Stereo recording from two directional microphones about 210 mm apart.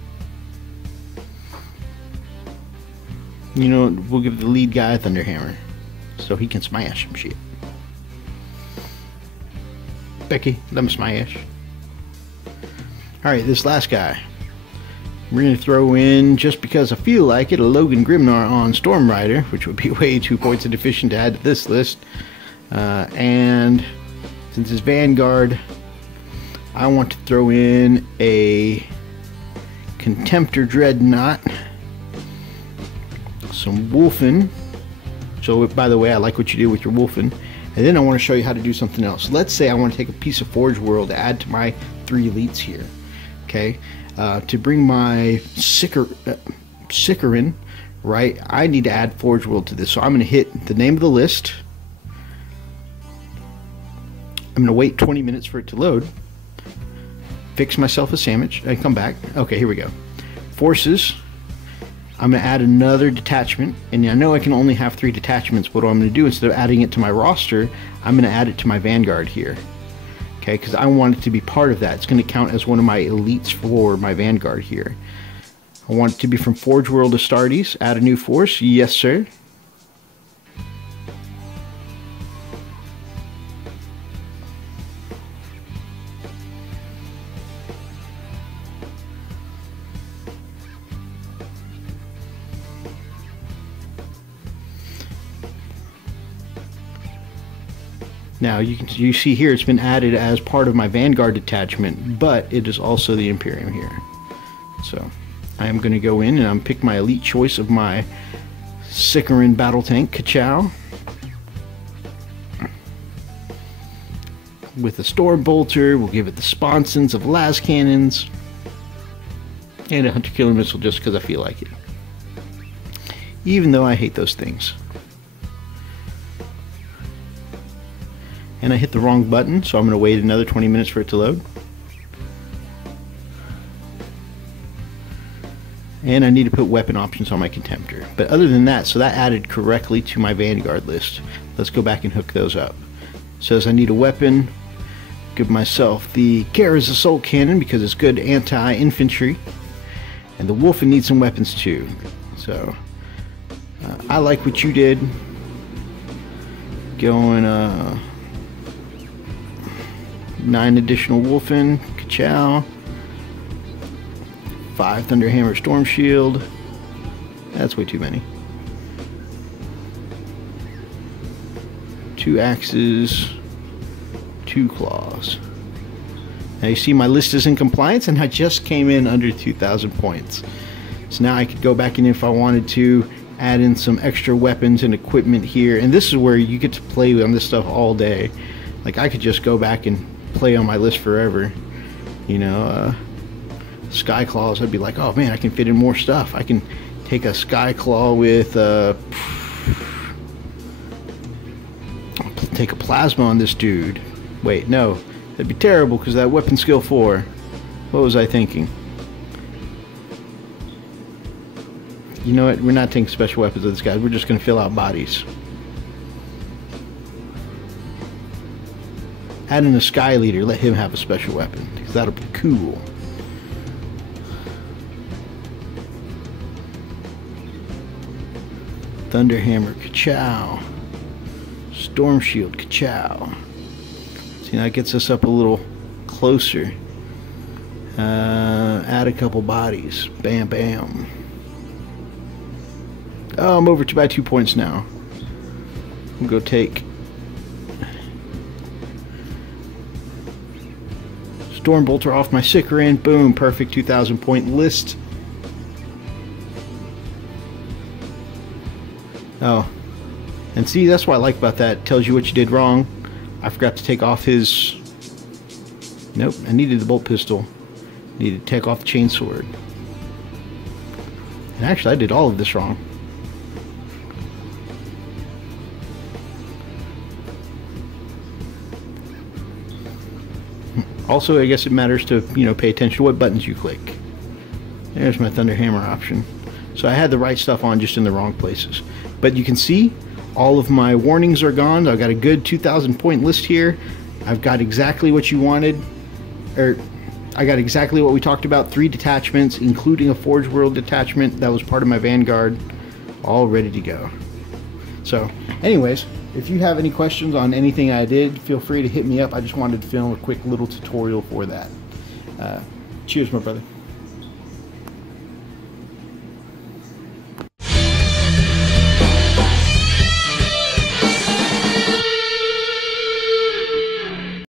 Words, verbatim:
You know, we'll give the lead guy a Thunderhammer so he can smash some shit. Becky, let me smash. Alright, this last guy. We're going to throw in, just because I feel like it, a Logan Grimnar on Storm Rider, which would be way too points deficient to add to this list. Uh, and since it's Vanguard, I want to throw in a Contemptor Dreadnought, some Wolfen. So, by the way, I like what you did with your Wolfen. And then I want to show you how to do something else. Let's say I want to take a piece of Forge World to add to my three elites here. Okay, uh, to bring my Sicker, uh, Sickerin, right, I need to add Forge World to this. So I'm going to hit the name of the list. I'm going to wait twenty minutes for it to load. Fix myself a sandwich. I come back. Okay, here we go. Forces. I'm going to add another detachment, and I know I can only have three detachments, but what I'm going to do, instead of adding it to my roster, I'm going to add it to my Vanguard here. Okay, because I want it to be part of that. It's going to count as one of my elites for my Vanguard here. I want it to be from Forge World Astartes. Add a new force. Yes, sir. Now you can you see here it's been added as part of my Vanguard detachment, but it is also the Imperium here. So I am going to go in and I'm pick my elite choice of my Sickerin battle tank Kachow with a Storm Bolter. We'll give it the sponsons of las cannons and a Hunter Killer Missile just because I feel like it, even though I hate those things. And I hit the wrong button, so I'm going to wait another twenty minutes for it to load. And I need to put weapon options on my Contemptor. But other than that, so that added correctly to my Vanguard list. Let's go back and hook those up. It says I need a weapon. Give myself the Kara's Assault Cannon because it's good anti-infantry. And the Wolfen needs some weapons too. So uh, I like what you did. Going uh nine additional Wolfen, Kachow, five Thunderhammer Storm Shield. That's way too many. two axes, two claws. Now you see my list is in compliance, and I just came in under two thousand points. So now I could go back in if I wanted to, add in some extra weapons and equipment here. And this is where you get to play on this stuff all day. Like, I could just go back and play on my list forever. You know, uh, Sky Claws, I'd be like, oh man, I can fit in more stuff. I can take a Sky Claw with, uh, take a Plasma on this dude. Wait, no, that'd be terrible because that weapon skill four. What was I thinking? You know what? We're not taking special weapons with this guy. We're just going to fill out bodies. Add in a Sky Leader. Let him have a special weapon, because that'll be cool. Thunderhammer, ka-chow. Storm Shield, ka-chow. See, that gets us up a little closer. Uh, add a couple bodies. Bam, bam. Oh, I'm over to by two points now. We'll go take Stormbolter off my Sicaran. Boom, perfect two thousand point list. Oh, and see, that's what I like about that. It tells you what you did wrong. I forgot to take off his... Nope, I needed the bolt pistol. Needed to take off the chainsword. And actually, I did all of this wrong. Also, I guess it matters to, you know, pay attention to what buttons you click. There's my Thunderhammer option. So I had the right stuff on, just in the wrong places. But you can see, all of my warnings are gone. I've got a good two thousand point list here. I've got exactly what you wanted. Or, I got exactly what we talked about. Three detachments, including a Forge World detachment. That was part of my Vanguard. All ready to go. So, anyways, if you have any questions on anything I did, feel free to hit me up. I just wanted to film a quick little tutorial for that. Uh, cheers, my brother.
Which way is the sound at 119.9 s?
50° left (ahead or behind).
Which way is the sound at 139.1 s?
45° left (ahead or behind).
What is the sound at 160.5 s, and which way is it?
Speech, 50° left (ahead or behind).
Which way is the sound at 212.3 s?
50° left (ahead or behind).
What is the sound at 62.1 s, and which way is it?
Speech, 45° left (ahead or behind).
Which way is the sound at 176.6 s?
50° left (ahead or behind).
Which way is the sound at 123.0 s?
45° left (ahead or behind).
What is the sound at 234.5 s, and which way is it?
Speech, 50° left (ahead or behind).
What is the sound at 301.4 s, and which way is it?
Speech, 50° left (ahead or behind).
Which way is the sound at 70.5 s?
50° left (ahead or behind).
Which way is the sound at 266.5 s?
60° left (ahead or behind).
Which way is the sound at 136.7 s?
50° left (ahead or behind).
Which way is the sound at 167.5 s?
50° left (ahead or behind).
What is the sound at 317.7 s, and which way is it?
Music, centre (ahead or behind).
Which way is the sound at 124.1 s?
45° left (ahead or behind).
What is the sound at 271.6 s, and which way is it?
Speech, 50° left (ahead or behind).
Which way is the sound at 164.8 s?
50° left (ahead or behind).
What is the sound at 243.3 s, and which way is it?
Speech, 50° left (ahead or behind).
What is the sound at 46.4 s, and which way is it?
Music, 45° left (ahead or behind).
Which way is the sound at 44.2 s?
40° left (ahead or behind).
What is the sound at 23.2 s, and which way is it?
Music, 50° left (ahead or behind).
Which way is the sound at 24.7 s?
45° left (ahead or behind).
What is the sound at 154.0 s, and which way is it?
Speech, 45° left (ahead or behind).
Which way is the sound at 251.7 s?
50° left (ahead or behind).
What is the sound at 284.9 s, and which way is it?
Speech, 50° left (ahead or behind).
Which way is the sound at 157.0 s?
50° left (ahead or behind).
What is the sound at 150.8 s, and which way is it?
Speech, 45° left (ahead or behind).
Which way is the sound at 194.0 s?
45° left (ahead or behind).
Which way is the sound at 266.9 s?
45° left (ahead or behind).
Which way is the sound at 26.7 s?
50° left (ahead or behind).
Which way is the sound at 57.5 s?
45° left (ahead or behind).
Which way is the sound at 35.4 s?
55° left (ahead or behind).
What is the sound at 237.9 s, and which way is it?
Speech, 55° left (ahead or behind).